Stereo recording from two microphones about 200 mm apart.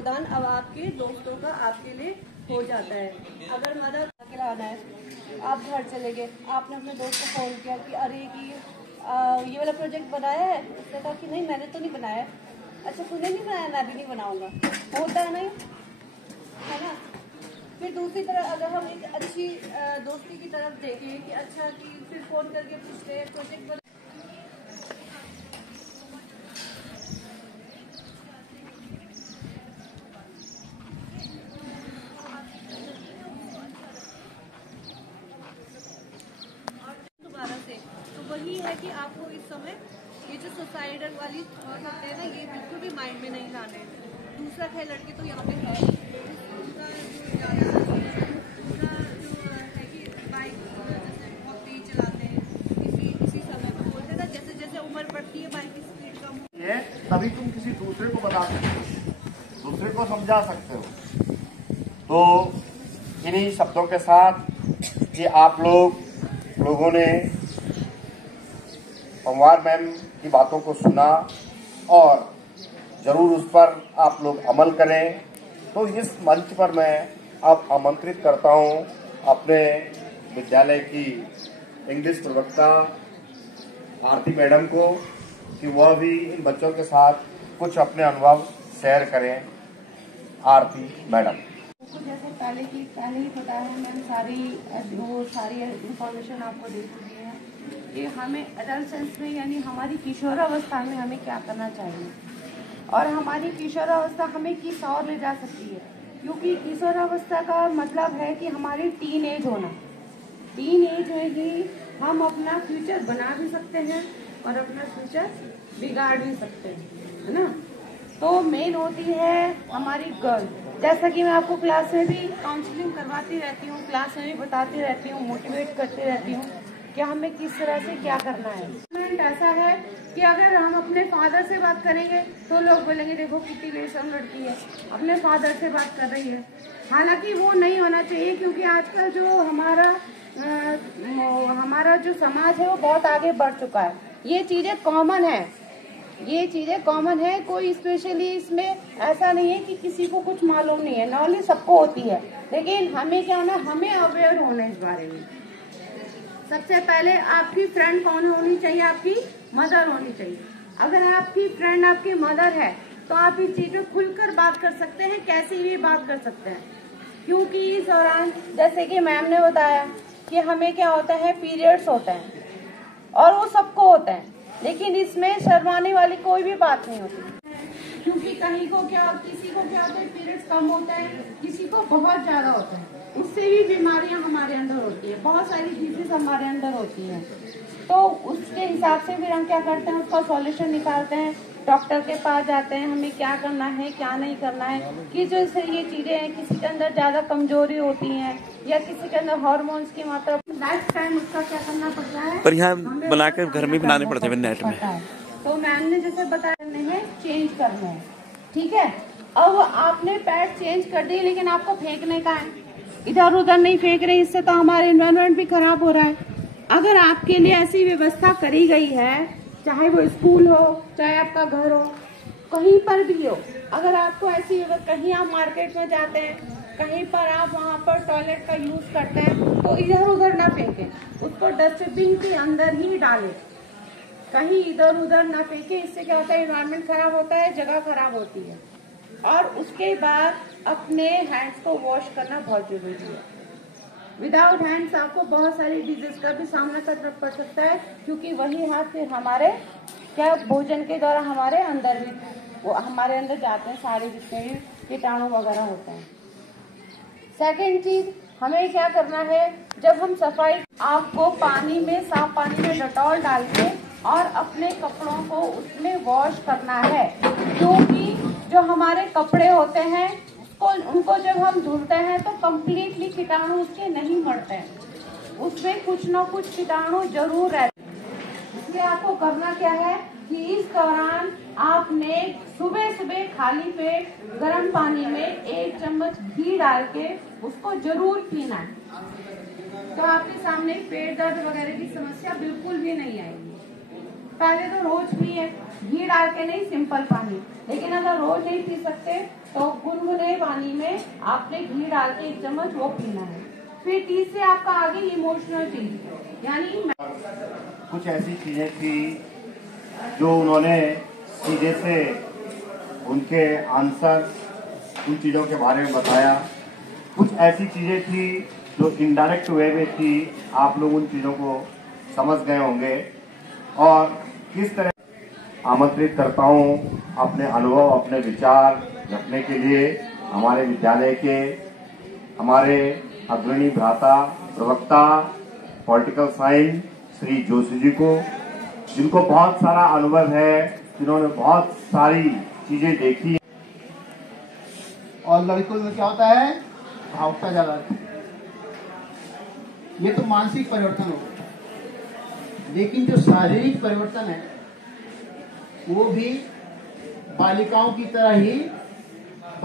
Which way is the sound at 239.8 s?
40° right (ahead or behind).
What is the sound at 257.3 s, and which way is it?
A woman's voice, 20° left (ahead or behind).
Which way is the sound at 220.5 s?
50° left (ahead or behind).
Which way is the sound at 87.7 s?
Centre (ahead or behind).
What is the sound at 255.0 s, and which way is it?
A woman's voice, 40° left (ahead or behind).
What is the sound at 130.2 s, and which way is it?
A woman's voice, 55° left (ahead or behind).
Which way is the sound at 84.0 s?
60° left (ahead or behind).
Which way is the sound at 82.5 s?
60° left (ahead or behind).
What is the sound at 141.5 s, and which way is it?
A woman's voice, 60° left (ahead or behind).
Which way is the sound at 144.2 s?
Centre (ahead or behind).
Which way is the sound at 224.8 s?
35° right (ahead or behind).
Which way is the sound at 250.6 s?
5° left (ahead or behind).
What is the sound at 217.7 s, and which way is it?
A woman's voice, 55° left (ahead or behind).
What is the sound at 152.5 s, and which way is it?
A woman's voice, 15° left (ahead or behind).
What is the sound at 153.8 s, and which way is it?
Speech, 55° left (ahead or behind).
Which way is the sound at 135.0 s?
60° left (ahead or behind).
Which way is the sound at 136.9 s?
60° left (ahead or behind).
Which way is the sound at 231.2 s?
60° right (ahead or behind).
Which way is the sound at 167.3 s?
60° left (ahead or behind).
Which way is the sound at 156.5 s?
60° left (ahead or behind).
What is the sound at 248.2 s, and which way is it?
A woman's voice, 40° right (ahead or behind).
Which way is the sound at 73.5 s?
5° right (ahead or behind).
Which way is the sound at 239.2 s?
45° right (ahead or behind).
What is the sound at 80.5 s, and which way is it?
A man's voice, 50° left (ahead or behind).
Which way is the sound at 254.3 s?
10° left (ahead or behind).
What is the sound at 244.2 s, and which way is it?
A woman's voice, 60° right (ahead or behind).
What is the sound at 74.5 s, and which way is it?
A man's voice, 5° left (ahead or behind).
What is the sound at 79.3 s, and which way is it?
A man's voice, 20° left (ahead or behind).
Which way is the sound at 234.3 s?
70° right (ahead or behind).